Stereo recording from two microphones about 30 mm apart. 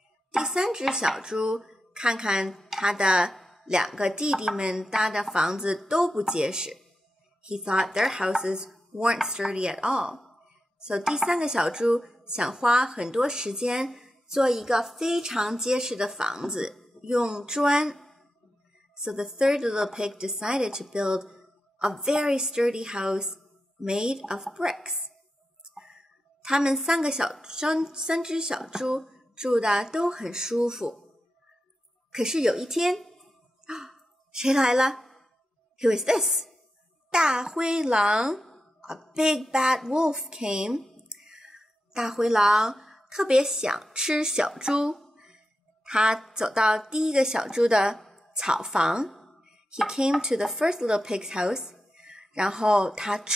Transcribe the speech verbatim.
第三只小猪看看他的两个弟弟们搭的房子都不结实。He thought their houses weren't sturdy at all. So 第三个小猪想花很多时间做一个非常结实的房子，用砖。So the third little pig decided to build a very sturdy house made of bricks. 他们三个小三三只小猪住的都很舒服。可是有一天，谁来了？ Who is this? 大灰狼。A big bad wolf came. 大灰狼特别想吃小猪，他走到第一个小猪的草房。He came to the first little pig's house. 然后他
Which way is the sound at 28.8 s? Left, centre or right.
Centre.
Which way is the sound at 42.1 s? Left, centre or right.
Centre.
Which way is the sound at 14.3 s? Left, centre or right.
Centre.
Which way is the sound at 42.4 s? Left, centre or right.
Right.